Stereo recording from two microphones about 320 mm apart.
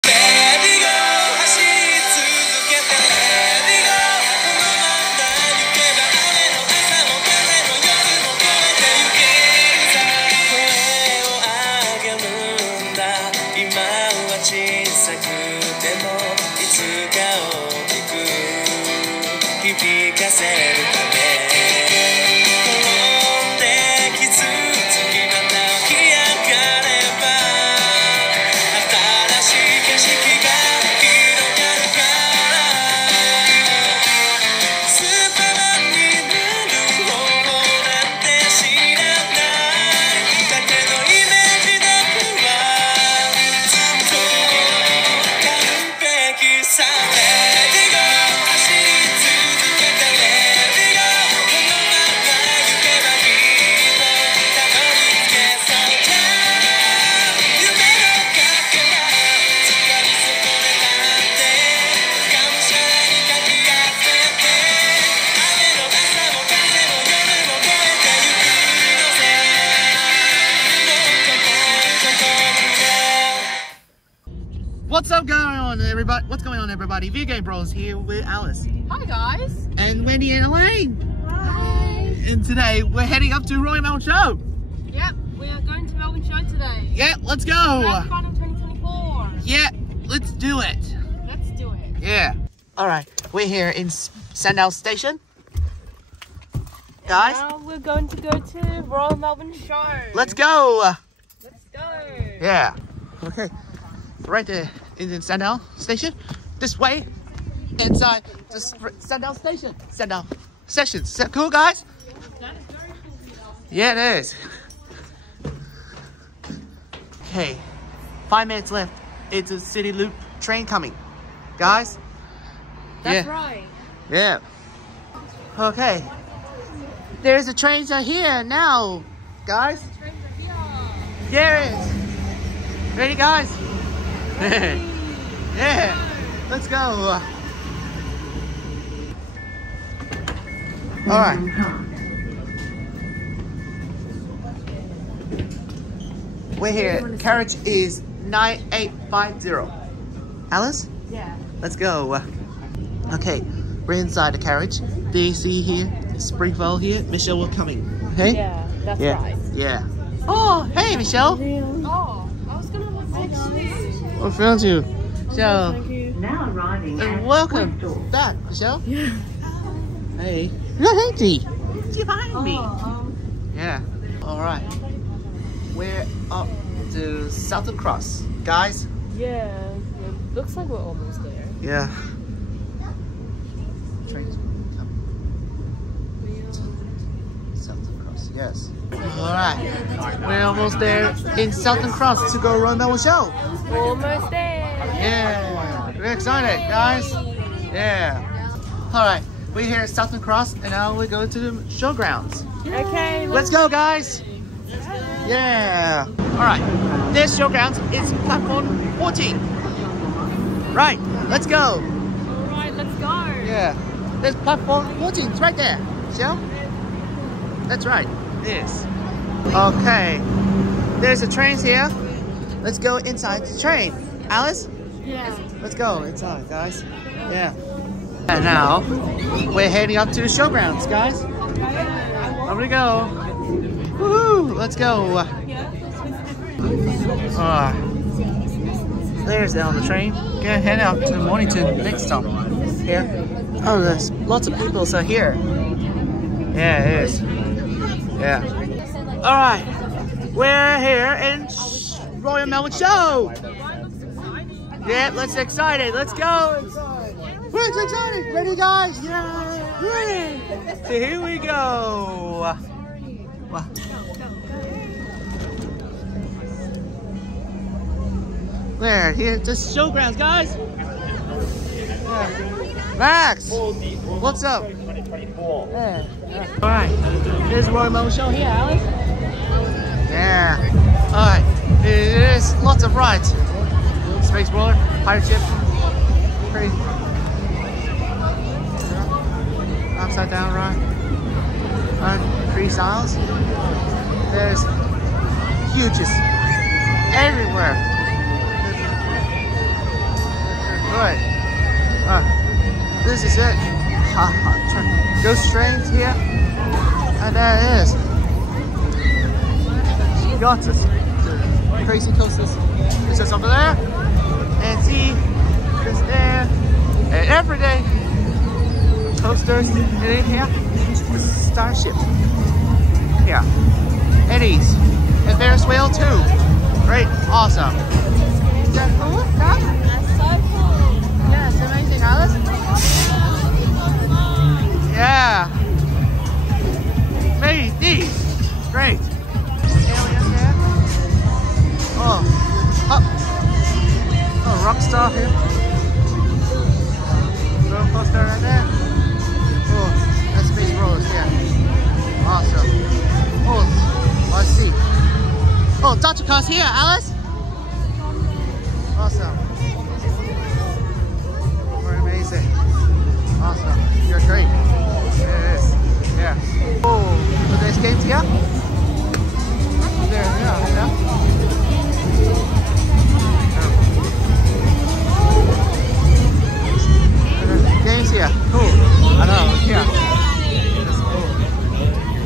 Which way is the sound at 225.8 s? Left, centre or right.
Centre.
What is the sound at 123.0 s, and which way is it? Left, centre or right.
A woman's voice, centre.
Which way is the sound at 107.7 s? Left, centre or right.
Centre.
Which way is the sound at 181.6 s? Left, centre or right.
Centre.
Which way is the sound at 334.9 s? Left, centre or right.
Centre.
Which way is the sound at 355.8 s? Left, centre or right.
Centre.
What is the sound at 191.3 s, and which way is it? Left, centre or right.
Speech, centre.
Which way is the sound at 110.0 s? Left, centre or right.
Centre.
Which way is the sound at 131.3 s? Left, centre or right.
Centre.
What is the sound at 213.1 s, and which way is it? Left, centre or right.
Vehicle, centre.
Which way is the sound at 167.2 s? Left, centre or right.
Centre.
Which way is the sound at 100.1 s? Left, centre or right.
Centre.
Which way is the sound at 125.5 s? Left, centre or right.
Centre.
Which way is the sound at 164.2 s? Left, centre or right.
Centre.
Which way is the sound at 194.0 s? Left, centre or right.
Centre.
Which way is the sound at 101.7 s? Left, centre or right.
Right.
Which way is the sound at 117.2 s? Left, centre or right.
Centre.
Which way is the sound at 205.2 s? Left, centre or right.
Centre.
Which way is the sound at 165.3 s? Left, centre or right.
Centre.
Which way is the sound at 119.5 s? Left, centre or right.
Centre.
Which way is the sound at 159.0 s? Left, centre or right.
Centre.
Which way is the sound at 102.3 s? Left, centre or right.
Centre.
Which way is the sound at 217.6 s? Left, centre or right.
Centre.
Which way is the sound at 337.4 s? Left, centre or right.
Centre.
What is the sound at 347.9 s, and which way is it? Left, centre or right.
Speech, centre.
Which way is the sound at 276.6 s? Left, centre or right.
Centre.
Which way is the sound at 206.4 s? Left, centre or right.
Centre.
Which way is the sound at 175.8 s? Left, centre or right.
Centre.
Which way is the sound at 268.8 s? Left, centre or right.
Centre.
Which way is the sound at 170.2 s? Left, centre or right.
Centre.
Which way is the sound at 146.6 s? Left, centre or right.
Centre.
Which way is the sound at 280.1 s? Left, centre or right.
Centre.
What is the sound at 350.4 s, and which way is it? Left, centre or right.
Music, centre.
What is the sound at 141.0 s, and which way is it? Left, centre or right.
A woman's voice, centre.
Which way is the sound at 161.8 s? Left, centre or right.
Centre.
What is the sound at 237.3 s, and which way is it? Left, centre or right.
Speech, centre.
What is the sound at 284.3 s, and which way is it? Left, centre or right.
Speech, centre.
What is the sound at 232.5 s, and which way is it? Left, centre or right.
Speech, centre.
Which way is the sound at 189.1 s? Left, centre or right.
Centre.